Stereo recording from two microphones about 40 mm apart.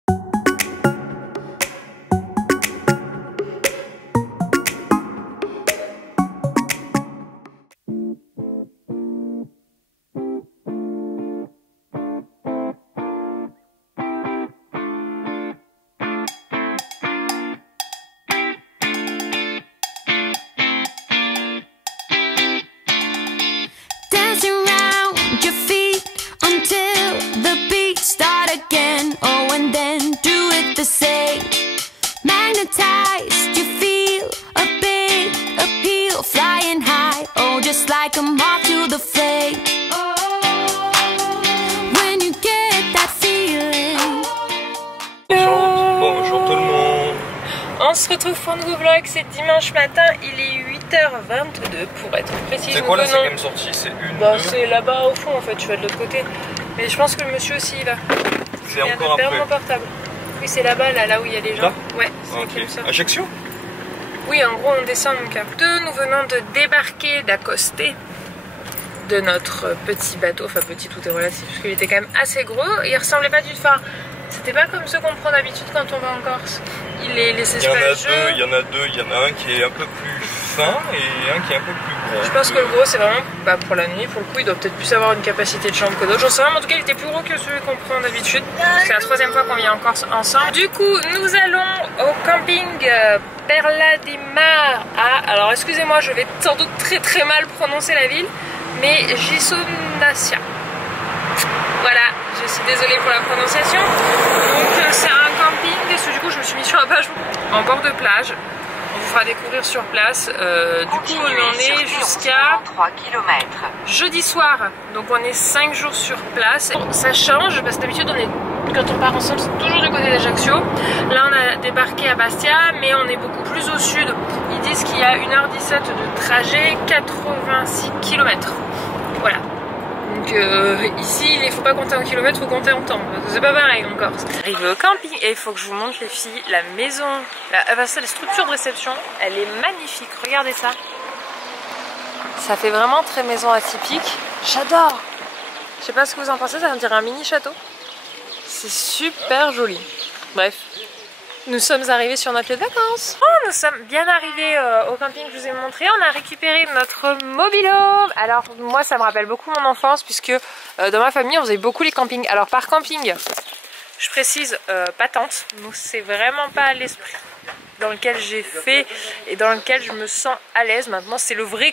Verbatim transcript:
Magnetized, you feel a big appeal, flying high, oh, just like a moth to the flame. When you get that feeling. Bonjour tout le monde. On se retrouve pour un nouveau vlog, c'est dimanche matin, il est huit heures vingt-deux pour être précis. C'est quoi la cinquième sortie? C'est une bah, c'est là-bas au fond en fait, je vais de l'autre côté. Mais je pense que le monsieur aussi il va. C'est encore après. Mon portable. Oui, c'est là-bas, là, là où il y a les gens. Là ouais, c'est okay. Ça. Ajaccio? Oui, en gros, on descend mon cap. Nous venons de débarquer, d'accoster de notre petit bateau. Enfin, petit, tout est relatif, parce qu'il était quand même assez gros. Il ressemblait pas du tout. Enfin, c'était pas comme ceux qu'on prend d'habitude quand on va en Corse. Il est les il y en a deux, il y en a deux. Il y en a un qui est un peu plus fin et un qui est un peu plus gros. Je pense que le gros, c'est vraiment bah, pour la nuit. Pour le coup, il doit peut-être plus avoir une capacité de chambre que d'autres. J'en sais rien, mais en tout cas, il était plus gros que celui qu'on prend d'habitude. C'est la troisième fois qu'on vient en Corse ensemble. Du coup, nous allons au camping euh, Perla di Mar. Ah, alors excusez-moi, je vais sans doute très très mal prononcer la ville, mais Ghisonaccia. Voilà, je suis désolée pour la prononciation. Donc euh, c'est un camping, et du coup je me suis mis sur la page en bord de plage. On vous fera découvrir sur place. Euh, du coup on en est jusqu'à jeudi soir. Donc on est cinq jours sur place. Bon, ça change parce que d'habitude on est, quand on part ensemble c'est toujours du côté d'Ajaccio. Là on a débarqué à Bastia, mais on est beaucoup plus au sud. Ils disent qu'il y a une heure dix-sept de trajet, quatre-vingt-six kilomètres. Voilà. Donc euh, ici il ne faut pas compter en kilomètres, il faut compter en temps. C'est pas pareil en Corse. Arrivé au camping et il faut que je vous montre les filles la maison, la, enfin, la structure de réception, elle est magnifique. Regardez ça. Ça fait vraiment très maison atypique. J'adore. Je sais pas ce que vous en pensez, ça va me dire un mini château. C'est super joli. Bref. Nous sommes arrivés sur notre lieu de vacances. Oh, nous sommes bien arrivés euh, au camping que je vous ai montré. On a récupéré notre mobil-home. Alors moi ça me rappelle beaucoup mon enfance puisque euh, dans ma famille on faisait beaucoup les campings. Alors par camping, je précise euh, pas tente. Donc c'est vraiment pas l'esprit dans lequel j'ai fait et dans lequel je me sens à l'aise. Maintenant c'est le vrai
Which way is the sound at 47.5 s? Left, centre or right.
Centre.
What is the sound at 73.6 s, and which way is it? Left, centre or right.
Speech, centre.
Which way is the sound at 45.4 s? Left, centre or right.
Centre.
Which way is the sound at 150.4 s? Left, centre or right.
Centre.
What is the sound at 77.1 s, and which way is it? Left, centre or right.
Speech, centre.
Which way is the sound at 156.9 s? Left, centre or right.
Right.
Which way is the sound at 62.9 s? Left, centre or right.
Right.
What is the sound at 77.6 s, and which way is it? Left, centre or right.
Speech, right.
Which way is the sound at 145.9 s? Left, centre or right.
Centre.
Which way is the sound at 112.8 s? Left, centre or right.
Centre.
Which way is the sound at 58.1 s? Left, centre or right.
Left.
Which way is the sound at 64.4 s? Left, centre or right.
Centre.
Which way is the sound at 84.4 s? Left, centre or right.
Centre.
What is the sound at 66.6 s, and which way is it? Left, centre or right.
Speech, centre.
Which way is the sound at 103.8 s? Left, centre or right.
Right.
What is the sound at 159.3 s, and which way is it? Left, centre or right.
Speech, right.